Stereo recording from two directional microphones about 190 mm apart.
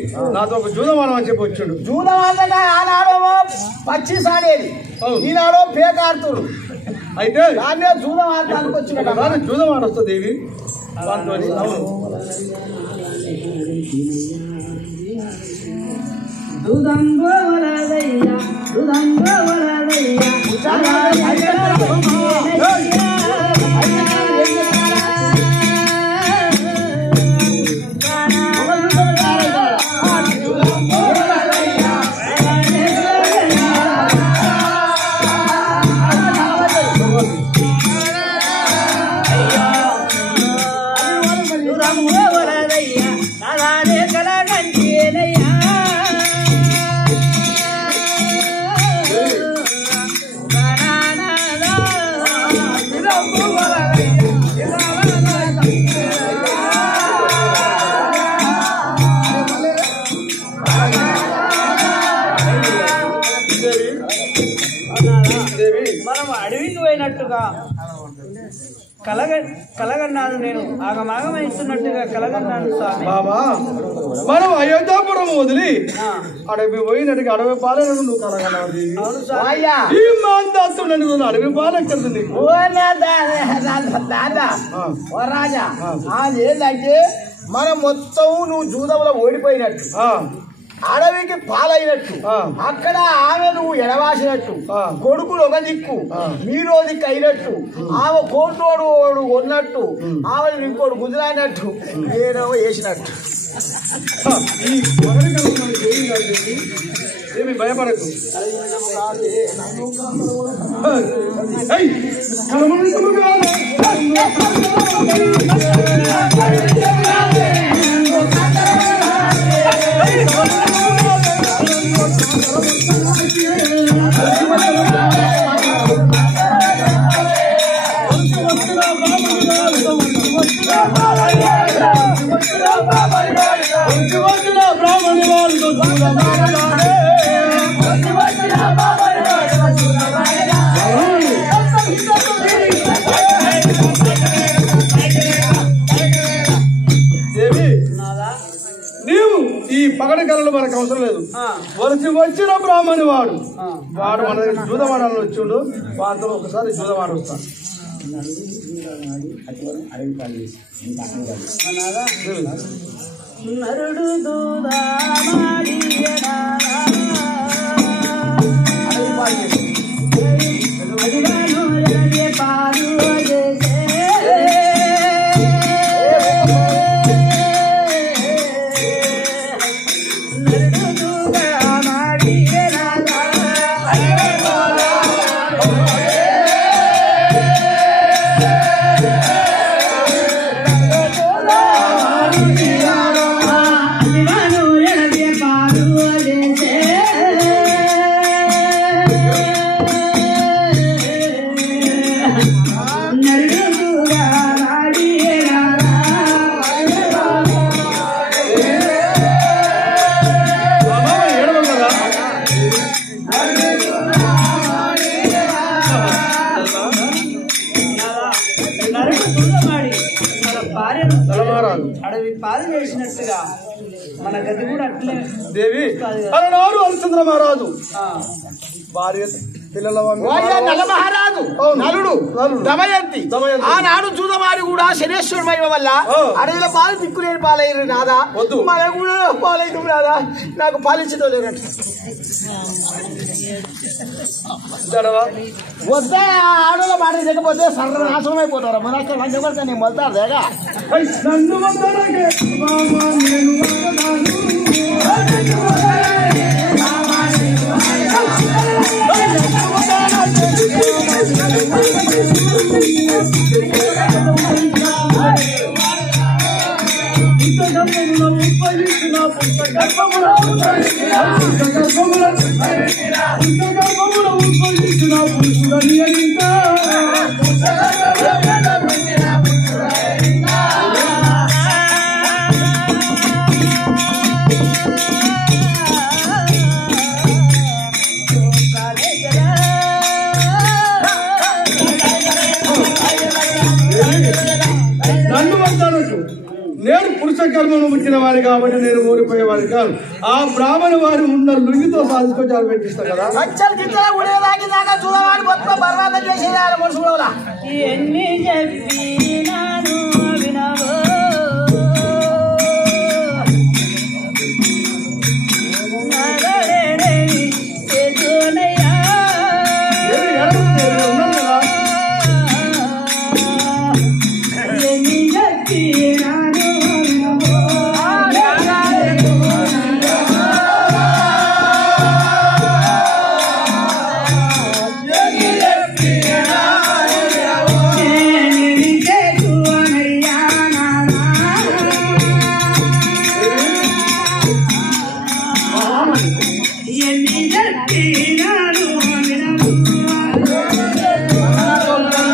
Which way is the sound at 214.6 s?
5° right (ahead or behind).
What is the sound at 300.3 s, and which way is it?
A man's voice, centre (ahead or behind).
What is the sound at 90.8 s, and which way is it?
Speech, 20° left (ahead or behind).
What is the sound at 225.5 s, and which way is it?
A man's voice, 5° left (ahead or behind).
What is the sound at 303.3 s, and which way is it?
Speech, 15° left (ahead or behind).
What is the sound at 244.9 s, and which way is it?
Speech, 5° left (ahead or behind).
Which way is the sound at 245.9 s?
30° left (ahead or behind).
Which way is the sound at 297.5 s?
Centre (ahead or behind).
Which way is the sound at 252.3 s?
5° left (ahead or behind).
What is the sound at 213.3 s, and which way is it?
Music, 10° left (ahead or behind).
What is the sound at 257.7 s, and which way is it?
Music, centre (ahead or behind).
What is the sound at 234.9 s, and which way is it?
Speech, centre (ahead or behind).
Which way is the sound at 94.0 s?
15° left (ahead or behind).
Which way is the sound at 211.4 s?
Centre (ahead or behind).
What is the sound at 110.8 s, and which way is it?
Speech, 10° right (ahead or behind).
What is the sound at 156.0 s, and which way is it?
A man's voice, 5° left (ahead or behind).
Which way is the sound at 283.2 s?
5° left (ahead or behind).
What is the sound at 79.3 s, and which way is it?
A man's voice, 15° left (ahead or behind).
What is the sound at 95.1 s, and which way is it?
A man's voice, 15° left (ahead or behind).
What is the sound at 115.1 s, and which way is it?
Music, centre (ahead or behind).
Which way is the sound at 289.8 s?
Centre (ahead or behind).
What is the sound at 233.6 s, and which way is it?
Speech, 5° right (ahead or behind).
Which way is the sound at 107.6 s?
5° left (ahead or behind).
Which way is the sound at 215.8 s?
10° left (ahead or behind).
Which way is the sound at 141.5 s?
5° right (ahead or behind).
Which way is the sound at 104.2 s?
5° right (ahead or behind).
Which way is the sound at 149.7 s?
Centre (ahead or behind).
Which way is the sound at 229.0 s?
15° left (ahead or behind).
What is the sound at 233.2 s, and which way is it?
A man's voice, 10° left (ahead or behind).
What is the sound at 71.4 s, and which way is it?
A man's voice, 5° left (ahead or behind).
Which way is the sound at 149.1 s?
Centre (ahead or behind).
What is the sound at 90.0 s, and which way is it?
A man's voice, centre (ahead or behind).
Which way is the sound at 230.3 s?
5° right (ahead or behind).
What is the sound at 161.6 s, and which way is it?
A man's voice, 5° left (ahead or behind).